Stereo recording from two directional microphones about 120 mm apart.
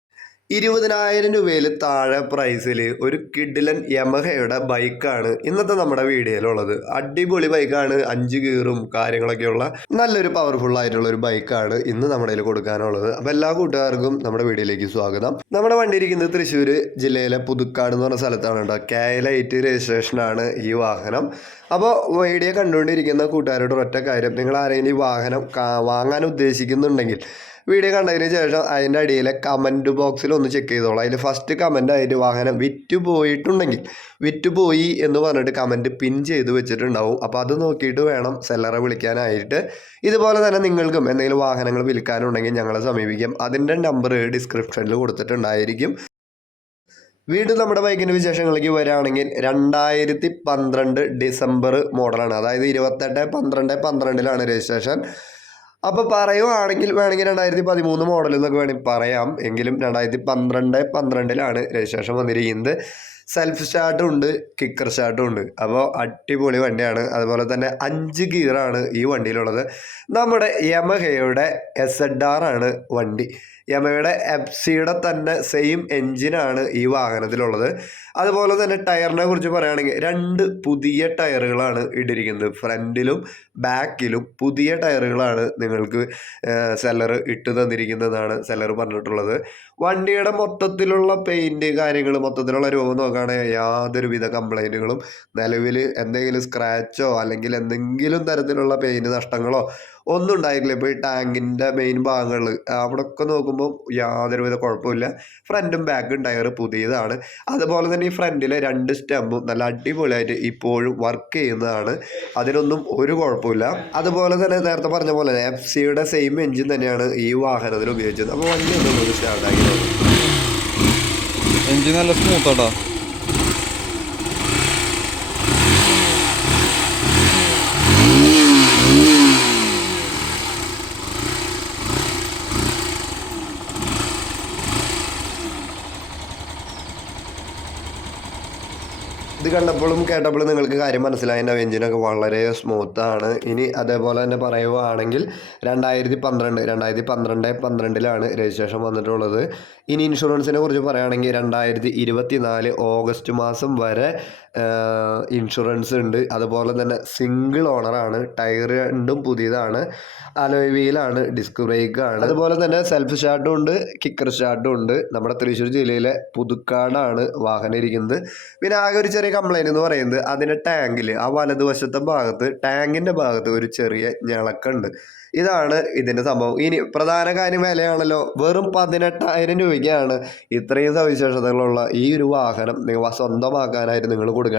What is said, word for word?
ഇരുപതിനായിരം രൂപയിൽ താഴെ പ്രൈസിൽ ഒരു കിഡിലൻ യമഹയുടെ ബൈക്കാണ് ഇന്നത്തെ നമ്മുടെ വീഡിയോയിലുള്ളത്. അടിപൊളി ബൈക്കാണ്, അഞ്ച് ഗിയറും കാര്യങ്ങളൊക്കെയുള്ള നല്ലൊരു പവർഫുൾ ആയിട്ടുള്ള ഒരു ബൈക്കാണ് ഇന്ന് നമ്മുടെ കയ്യിൽ കൊടുക്കാനുള്ളത്. അപ്പോൾ എല്ലാ കൂട്ടുകാർക്കും നമ്മുടെ വീഡിയോയിലേക്ക് സ്വാഗതം. നമ്മുടെ വണ്ടി ഇരിക്കുന്നത് തൃശ്ശൂർ ജില്ലയിലെ പുതുക്കാട് എന്ന് പറഞ്ഞ സ്ഥലത്താണ് കേട്ടോ. കെ എൽ എയ്റ്റ് രജിസ്ട്രേഷനാണ് ഈ വാഹനം. അപ്പോൾ വീഡിയോ കണ്ടുകൊണ്ടിരിക്കുന്ന കൂട്ടുകാരുടെ ഒറ്റ കാര്യം, നിങ്ങൾ ആരെങ്കിലും ഈ വാഹനം വാങ്ങാൻ ഉദ്ദേശിക്കുന്നുണ്ടെങ്കിൽ വീഡിയോ കണ്ടതിന് ശേഷം അതിൻ്റെ അടിയിലെ കമൻറ്റ് ബോക്സിൽ ഒന്ന് ചെക്ക് ചെയ്തോളാം. അതിൽ ഫസ്റ്റ് കമൻ്റ് ആയിട്ട് വാഹനം വിറ്റ് പോയിട്ടുണ്ടെങ്കിൽ വിറ്റുപോയി എന്ന് പറഞ്ഞിട്ട് കമൻറ്റ് പിൻ ചെയ്ത് വെച്ചിട്ടുണ്ടാവും. അപ്പോൾ അത് നോക്കിയിട്ട് വേണം സെല്ലറെ വിളിക്കാനായിട്ട്. ഇതുപോലെ തന്നെ നിങ്ങൾക്കും എന്തെങ്കിലും വാഹനങ്ങൾ വിൽക്കാനുണ്ടെങ്കിൽ ഞങ്ങളെ സമീപിക്കാം. അതിൻ്റെ നമ്പർ ഡിസ്ക്രിപ്ഷനിൽ കൊടുത്തിട്ടുണ്ടായിരിക്കും. വീണ്ടും നമ്മുടെ ബൈക്കിൻ്റെ വിശേഷങ്ങളിലേക്ക് വരികയാണെങ്കിൽ രണ്ടായിരത്തി പന്ത്രണ്ട് ഡിസംബർ മോഡലാണ്, അതായത് ഇരുപത്തെട്ട് പന്ത്രണ്ട് പന്ത്രണ്ടിലാണ് രജിസ്ട്രേഷൻ. അപ്പോൾ പറയുവാണെങ്കിൽ വേണമെങ്കിൽ രണ്ടായിരത്തി പതിമൂന്ന് മോഡൽ എന്നൊക്കെ വേണമെങ്കിൽ പറയാം, എങ്കിലും രണ്ടായിരത്തി പന്ത്രണ്ട് പന്ത്രണ്ടിലാണ് രജിസ്ട്രേഷൻ വന്നിരിക്കുന്നത്. സെൽഫ് സ്റ്റാർട്ടും ഉണ്ട്, കിക്കർ സ്റ്റാർട്ടും ഉണ്ട്. അപ്പോൾ അടിപൊളി വണ്ടിയാണ്. അതുപോലെ തന്നെ അഞ്ച് ഗിയറാണ് ഈ വണ്ടിയിലുള്ളത്. നമ്മുടെ യമഹയുടെ എസ് എഡ് ആർ ആണ് വണ്ടി. യമഹയുടെ എഫ് സിയുടെ തന്നെ സെയിം എൻജിനാണ് ഈ വാഹനത്തിലുള്ളത്. അതുപോലെ തന്നെ ടയറിനെ കുറിച്ച് പറയുകയാണെങ്കിൽ രണ്ട് പുതിയ ടയറുകളാണ് ഇട്ടിരിക്കുന്നത്. ഫ്രണ്ടിലും ബാക്കിലും പുതിയ ടയറുകളാണ് നിങ്ങൾക്ക് സെല്ലർ ഇട്ട് തന്നിരിക്കുന്നതാണ് സെല്ലർ പറഞ്ഞിട്ടുള്ളത്. വണ്ടിയുടെ മൊത്തത്തിലുള്ള പെയിൻറ്റ് കാര്യങ്ങൾ, മൊത്തത്തിലുള്ള രൂപം നോക്കുകയാണെങ്കിൽ യാതൊരുവിധ കംപ്ലൈൻറ്റുകളും നിലവിൽ എന്തെങ്കിലും സ്ക്രാച്ചോ അല്ലെങ്കിൽ എന്തെങ്കിലും തരത്തിലുള്ള പെയിൻറ്റ് നഷ്ടങ്ങളോ ഒന്നും ഉണ്ടായിട്ടില്ല. ഇപ്പോൾ ഈ ടാങ്കിൻ്റെ മെയിൻ ഭാഗങ്ങളിൽ അവിടെയൊക്കെ നോക്കുമ്പോൾ യാതൊരുവിധ കുഴപ്പമില്ല. ഫ്രണ്ടും ബാക്കും ടയർ പുതിയതാണ്. അതുപോലെ തന്നെ ഈ ഫ്രണ്ടിലെ രണ്ട് സ്റ്റെമ്പും നല്ല അടിപൊളിയായിട്ട് ഇപ്പോഴും വർക്ക് ചെയ്യുന്നതാണ്, അതിനൊന്നും ഒരു കുഴപ്പമില്ല. അതുപോലെ തന്നെ നേരത്തെ പറഞ്ഞ പോലെ എഫ് സിയുടെ സെയിം എൻജിൻ തന്നെയാണ് ഈ വാഹനത്തിൽ ഉപയോഗിച്ചത്. അപ്പോൾ വണ്ടി ഒന്നും സ്റ്റാർട്ടാക്കി എൻജിൻ നല്ല സ്മൂത്താട്ടോ. ഇത് കണ്ടപ്പോഴും കേട്ടപ്പോഴും നിങ്ങൾക്ക് കാര്യം മനസ്സിലായിട്ടുണ്ടാവും, എഞ്ചിനൊക്കെ വളരെ സ്മൂത്താണ്. ഇനി അതേപോലെ തന്നെ പറയുകയാണെങ്കിൽ രണ്ടായിരത്തി പന്ത്രണ്ട് രണ്ടായിരത്തി പന്ത്രണ്ട് പന്ത്രണ്ടിലാണ് രജിസ്ട്രേഷൻ വന്നിട്ടുള്ളത്. ഇനി ഇൻഷുറൻസിനെ കുറിച്ച് പറയുകയാണെങ്കിൽ രണ്ടായിരത്തി ഇരുപത്തി നാല് ഓഗസ്റ്റ് മാസം വരെ ഇൻഷുറൻസ് ഉണ്ട്. അതുപോലെ തന്നെ സിംഗിൾ ഓണറാണ്. ടയർ രണ്ടും പുതിയതാണ്. Alloy വീലാണ്, disk ബ്രേക്കാണ്. അതുപോലെ തന്നെ സെൽഫ് സ്റ്റാർട്ടും ഉണ്ട്, കിക്കർ സ്റ്റാർട്ടും ഉണ്ട്. നമ്മുടെ തൃശ്ശൂർ ജില്ലയിലെ പുതുക്കാടാണ് വാഹനം ഇരിക്കുന്നത്. പിന്നെ ആകെ ഒരു ചെറിയ കംപ്ലൈൻറ്റ് എന്ന് പറയുന്നത് അതിൻ്റെ ടാങ്കിൽ ആ വലതുവശത്തെ ഭാഗത്ത് ടാങ്കിൻ്റെ ഭാഗത്ത് ഒരു ചെറിയ ഞളക്കുണ്ട്. ഇതാണ് ഇതിൻ്റെ സംഭവം. ഇനി പ്രധാന കാര്യം വിലയാണല്ലോ. വെറും പതിനെട്ടായിരം രൂപയ്ക്കാണ് ഇത്രയും സവിശേഷതകളുള്ള ഈ ഒരു വാഹനം നിങ്ങൾ സ്വന്തമാക്കാനായിട്ട് നിങ്ങൾ കൊടുക്കുക.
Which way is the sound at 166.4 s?
85° left.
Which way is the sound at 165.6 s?
55° left (ahead or behind).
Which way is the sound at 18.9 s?
20° left (ahead or behind).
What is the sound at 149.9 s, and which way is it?
A man's voice, 40° left (ahead or behind).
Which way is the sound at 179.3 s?
60° left (ahead or behind).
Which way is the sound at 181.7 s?
45° left (ahead or behind).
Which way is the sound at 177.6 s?
50° left (ahead or behind).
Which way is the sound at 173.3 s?
40° left (ahead or behind).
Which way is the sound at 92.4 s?
Centre (ahead or behind).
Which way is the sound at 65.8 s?
10° left (ahead or behind).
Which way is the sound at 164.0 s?
65° left (ahead or behind).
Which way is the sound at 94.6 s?
40° left (ahead or behind).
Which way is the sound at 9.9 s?
45° left (ahead or behind).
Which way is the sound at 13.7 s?
20° left (ahead or behind).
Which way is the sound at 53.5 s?
30° left (ahead or behind).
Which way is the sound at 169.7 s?
20° left (ahead or behind).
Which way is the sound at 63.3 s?
25° left (ahead or behind).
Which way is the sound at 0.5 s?
30° left (ahead or behind).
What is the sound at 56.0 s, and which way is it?
A man's voice, 10° left (ahead or behind).